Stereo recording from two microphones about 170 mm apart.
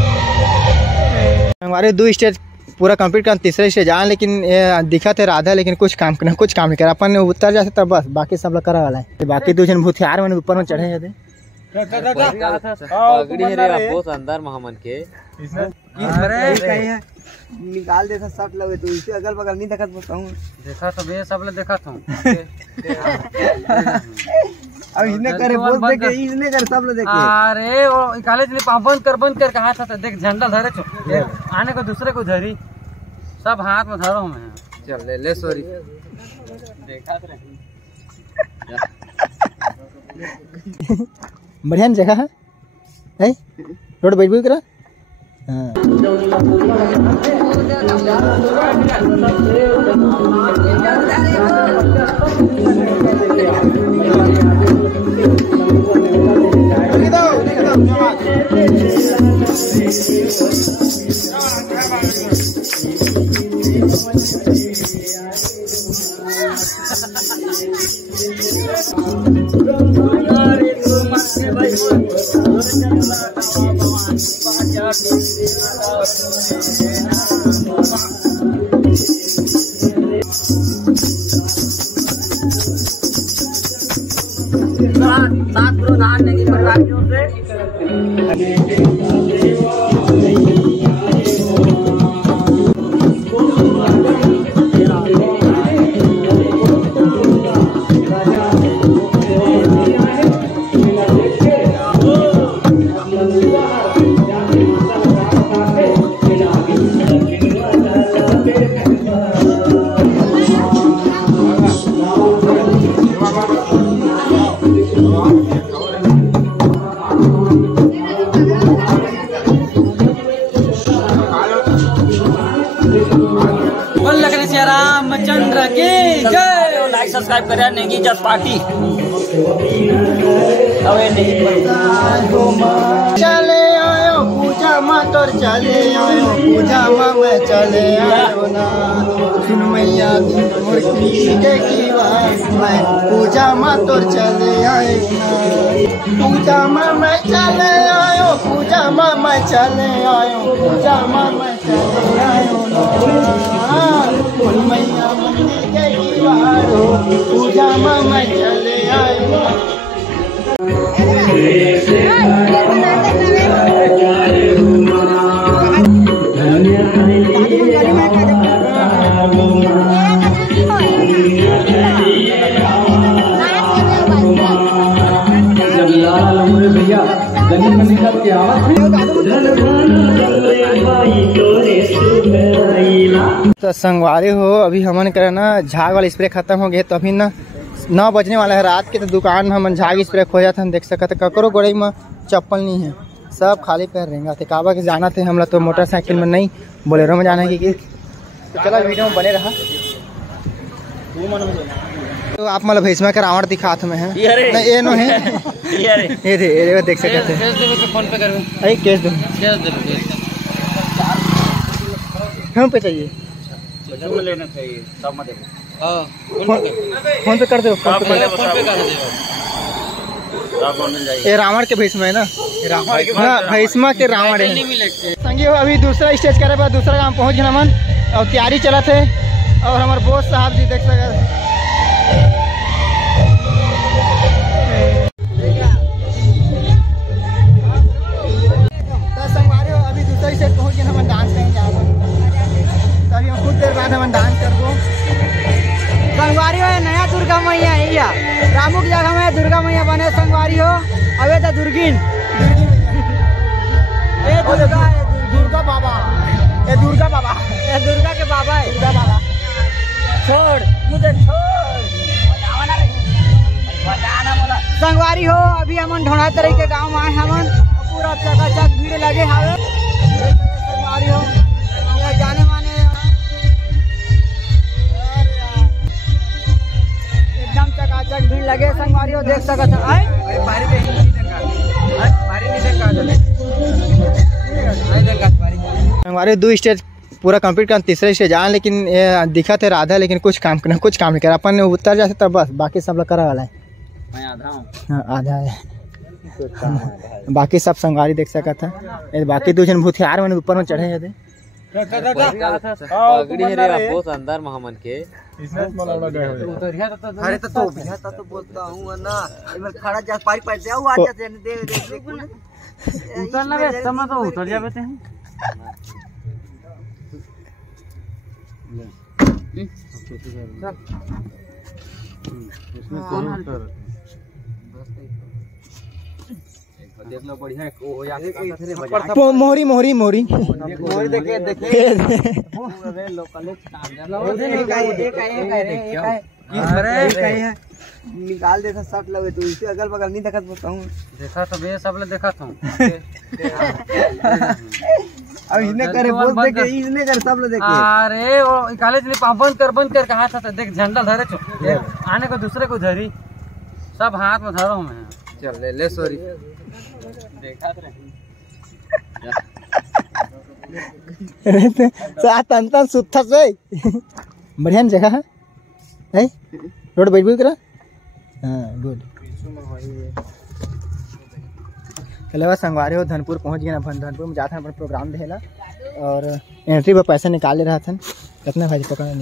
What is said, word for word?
हमारे दो स्टेज पूरा कंप्लीट कर तीसरे स्टेज आए, लेकिन दिखा थे राधा लेकिन कुछ काम करना कुछ काम नहीं करा अपन उतर जाते तब बस बाकी सब लोग करा वाला है। बाकी दो जन भूतियार मैंने ऊपर में चढ़े जाते शानदार महामन के निकाल दे सब लोग तो इसे अगल बगल नहीं देखा देखा सब ये सब लोग देखा था अब इसने करे बोल देखे इसने कर सब लोग देखे। अरे वो कॉलेज ने बंद कर बंद कर कहा था देख झंडा धरे चो आने को दूसरे को धरी सब हाथ में धरो में चल ले ले सॉरी देखा बढ़िया जगह है रोड बैठ भी करा सात गुरु नान नहीं परिवार से रामचंद्र की जय। लाइक सब्सक्राइब करें नेगी जस पार्टी चले आयो पूजा माँ तोर चले आयो पूजा माँ मैं चले आयो ना सुन मैया मूर्ति देखी मैं पूजा माँ तोर चले आयो ना पूजा माँ मैं चले आयो पूजा माँ मैं चले आयो पूजा माँ मैं चले आयो ना मैया मंदिर के दीवारो पूजा माँ मैं चले आयो। भैया गली में निकल के तो संगवारी हो अभी हमन करे ना झाग वाला स्प्रे खत्म हो गया तो अभी ना नौ बजने वाला है रात के तो दुकान में हम झाग स्प्रे खो जाते हम देख सकते ककरो गोड़ई में चप्पल नहीं है सब खाली पैर रहेंगे थे काबा के जाना थे हम लोग तो मोटरसाइकिल में नहीं बोलेरो में जाना है कि चलो वीडियो में बने रहा। तो आप मतलब भेज में रावण दिखा हाथ में है ना ये नो है ये दे ये देख सकते हैं फोन पे कर अरे कैश दो कैश दे फोन पे चाहिए बच्चों में लेना चाहिए सब में देखो हां फोन पे कर दो फोन पे कर दो ये रावण के भेष में है ना रावण के भैसमा के रावण है संगी अभी दूसरा स्टेज करे बाद दूसरा काम पहुंच गया मन और तैयारी चला थे और हमारे बोस साहब जी देख सकते अभी दूसरा स्टेज पहुंच गए हम डांस करेंगे तभी हम कुछ देर बाद हम डांस करबो संगवारी हो नया दुर्गा मैया है रामू की जगह में दुर्गा मैया बने संगवारी हो अबे तो दुर्गिन ए दुर्गा दुर्गा बाबा ए दुर्गा बाबा ए दुर्गा के बाबा है दुर्गा बाबा छोड़ मुझे छोड़ संगवारी हो अभी हमन ढोना तरह के गांव में आए हमन पूरा चकाचक भीड़ लगे हावे संगवारी हो जाने माने एकदम चकाचक भीड़ लगे संगवारी हो देख सकत है बारी पे बारी नहीं देखा हमारे दो स्टेज पूरा कंप्लीट कर तीसरे स्टेज आए लेकिन दिखा थे राधा लेकिन कुछ काम करना कुछ काम नहीं करा अपन उतर जाते तब बस बाकी सब लोग करा वाला है मैं आधा हूं हां आधा है बाकी सब संगवारी देख सका था बाकी दो जन भूथियार मन ऊपर में चढ़े हैं पगड़ी रे बहुत अंदर महामन के बिजनेस में लौड़ा गए उतरिया तो अरे तो तो बिहाता तो बोलता हूं ना इधर खड़ा जा पारी पार जाओ आ जाते दे दे उतरना बे समय तो उतर जावे थे उसमें कौन हल्टर देखना बढ़िया है ओ या मोहरी मोहरी मोहरी मोहरी देखे देखे अरे लोकल एक एक एक अरे कहीं है निकाल दे शर्ट लगे तो इसे अगल बगल नहीं देखत बताऊं देखा तो बे सब ले देखा था अब इसने करे बोल देखे इसने कर सब ले देखे अरे वो निकाले चले बंद कर बंद कर कहा था देख झंडा धरे छो आने को दूसरे को धरी सब हाथ में धरो में चल ले ले सॉरी देखा रे सात अंतन सुत्था से बढ़िया जगह है ए रोड बैठ बैठ करा हां गुड चलो संगवारी हो धनपुर पहुंच गए ना धनपुर में जाते हैं अपन प्रोग्राम देला और एंट्री पर पैसा निकाल ले रहा था कितना भाई पकड़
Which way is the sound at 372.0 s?
25° left (ahead or behind).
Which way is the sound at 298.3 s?
15° left (ahead or behind).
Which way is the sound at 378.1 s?
40° left (ahead or behind).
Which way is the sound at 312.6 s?
20° left (ahead or behind).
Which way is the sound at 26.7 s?
55° right (ahead or behind).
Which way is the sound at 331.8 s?
40° left (ahead or behind).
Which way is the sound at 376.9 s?
20° left (ahead or behind).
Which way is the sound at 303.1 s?
Centre (ahead or behind).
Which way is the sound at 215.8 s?
55° left (ahead or behind).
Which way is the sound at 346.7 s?
70° right (ahead or behind).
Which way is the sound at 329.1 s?
40° left (ahead or behind).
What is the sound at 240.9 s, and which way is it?
Music, 5° right (ahead or behind).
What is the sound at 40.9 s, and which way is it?
Speech, 20° left (ahead or behind).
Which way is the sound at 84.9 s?
20° right (ahead or behind).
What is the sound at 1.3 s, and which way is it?
Music, 20° right (ahead or behind).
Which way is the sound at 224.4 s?
45° left (ahead or behind).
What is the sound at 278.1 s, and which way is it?
Speech, 15° left (ahead or behind).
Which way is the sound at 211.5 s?
20° right (ahead or behind).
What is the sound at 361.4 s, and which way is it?
Speech, 20° left (ahead or behind).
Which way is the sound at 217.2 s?
Centre (ahead or behind).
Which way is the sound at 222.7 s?
20° left (ahead or behind).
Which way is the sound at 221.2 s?
5° right (ahead or behind).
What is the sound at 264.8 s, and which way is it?
A man's voice, centre (ahead or behind).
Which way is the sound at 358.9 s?
10° left (ahead or behind).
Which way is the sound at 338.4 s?
40° right (ahead or behind).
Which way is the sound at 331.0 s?
90° left.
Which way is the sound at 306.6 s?
25° left (ahead or behind).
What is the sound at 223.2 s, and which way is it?
A man's voice, centre (ahead or behind).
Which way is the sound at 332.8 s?
20° left (ahead or behind).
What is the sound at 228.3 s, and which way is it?
A man's voice, centre (ahead or behind).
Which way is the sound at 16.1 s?
Centre (ahead or behind).